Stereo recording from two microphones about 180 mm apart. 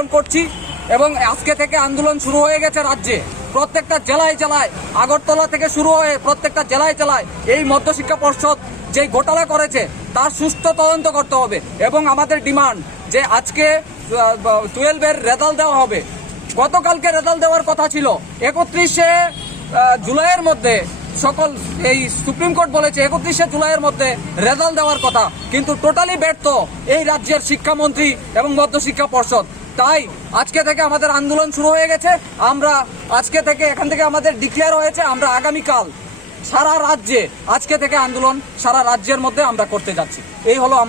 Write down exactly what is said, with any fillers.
করছি এবং আজকে থেকে আন্দোলন শুরু হয়ে গেছে রাজ্যে প্রত্যেকটা জেলায় জেলায় আগরতলা থেকে শুরু হয়ে প্রত্যেকটা জেলায় জেলায় এই মধ্যশিক্ষা পর্ষদ যে ঘোটালা করেছে তার সুষ্ঠু তদন্ত করতে হবে এবং আমাদের ডিমান্ড যে আজকে টুয়েলভের রেজাল্ট দেওয়া হবে। গতকালকে রেজাল্ট দেওয়ার কথা ছিল, একত্রিশে জুলাইয়ের মধ্যে সকল এই সুপ্রিম কোর্ট বলেছে একত্রিশে জুলাইয়ের মধ্যে রেজাল্ট দেওয়ার কথা, কিন্তু টোটালি ব্যর্থ এই রাজ্যের শিক্ষামন্ত্রী এবং মধ্যশিক্ষা পর্ষদ। তাই আজকে থেকে আমাদের আন্দোলন শুরু হয়ে গেছে। আমরা আজকে থেকে এখান থেকে আমাদের ডিক্লেয়ার হয়েছে আমরা আগামীকাল সারা রাজ্যে আজকে থেকে আন্দোলন সারা রাজ্যের মধ্যে আমরা করতে যাচ্ছি। এই হলো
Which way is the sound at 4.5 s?
30° right (ahead or behind).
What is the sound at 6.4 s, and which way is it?
Speech, 10° right (ahead or behind).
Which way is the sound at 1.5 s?
10° right (ahead or behind).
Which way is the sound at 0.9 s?
30° right (ahead or behind).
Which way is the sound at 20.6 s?
5° right (ahead or behind).